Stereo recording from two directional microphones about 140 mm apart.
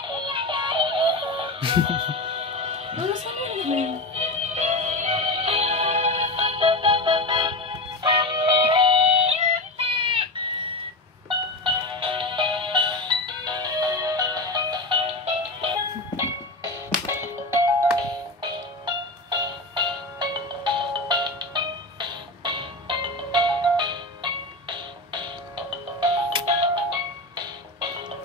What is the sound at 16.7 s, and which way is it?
Music, 20° right (ahead or behind).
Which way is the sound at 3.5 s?
50° right (ahead or behind).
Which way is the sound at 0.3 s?
35° right (ahead or behind).